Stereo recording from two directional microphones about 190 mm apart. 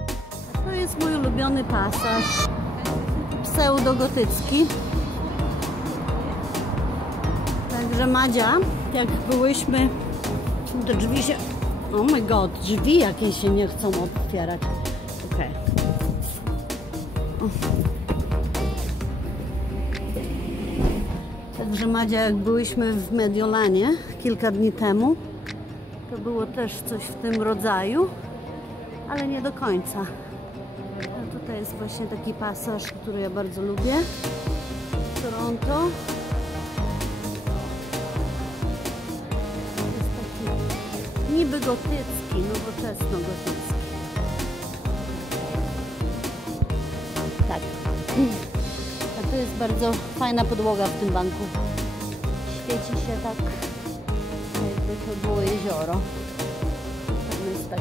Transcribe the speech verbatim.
To jest mój ulubiony pasaż, pseudogotycki. Także Madzia, jak byłyśmy, te drzwi się... Oh my god, drzwi jakieś się nie chcą otwierać. Okej. Okay. Także Madzia, jak byłyśmy w Mediolanie kilka dni temu, to było też coś w tym rodzaju, ale nie do końca. A tutaj jest właśnie taki pasaż, który ja bardzo lubię. Toronto. Jest taki niby gotycki, nowoczesno-gotycki. Tak. A to jest bardzo fajna podłoga w tym banku. Świeci się tak, jakby to było jezioro.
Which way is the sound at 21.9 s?
20° left (ahead or behind).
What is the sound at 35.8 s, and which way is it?
Music, centre (ahead or behind).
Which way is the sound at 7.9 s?
15° left (ahead or behind).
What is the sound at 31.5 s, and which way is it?
A woman's voice, 15° left (ahead or behind).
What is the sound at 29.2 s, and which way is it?
A woman's voice, 10° left (ahead or behind).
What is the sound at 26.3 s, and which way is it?
A woman's voice, 10° left (ahead or behind).